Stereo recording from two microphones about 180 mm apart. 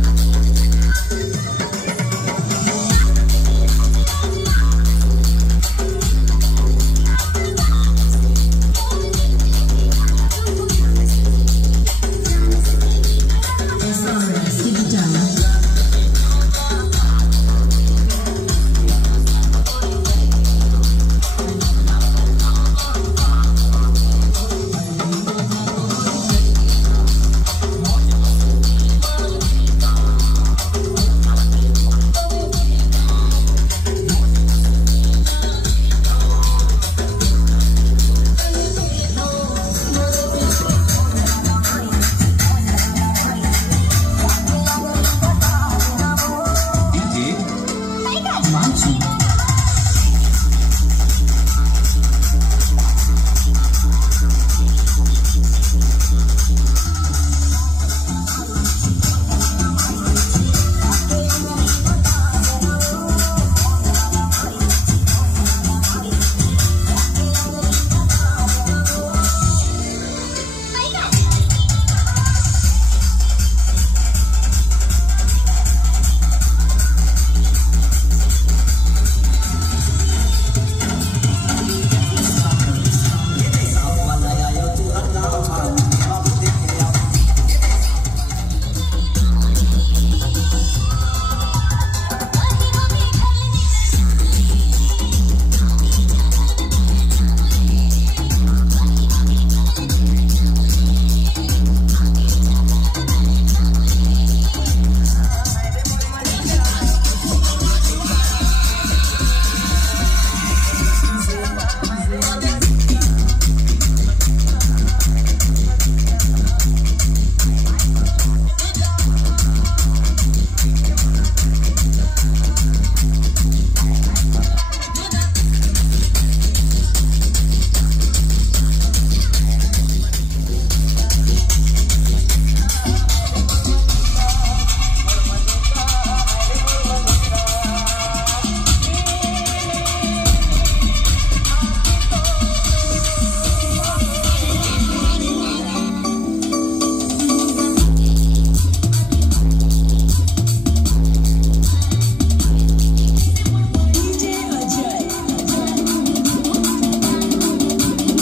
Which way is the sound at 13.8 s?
75° left (ahead or behind).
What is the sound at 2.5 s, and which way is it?
Music, 45° left (ahead or behind).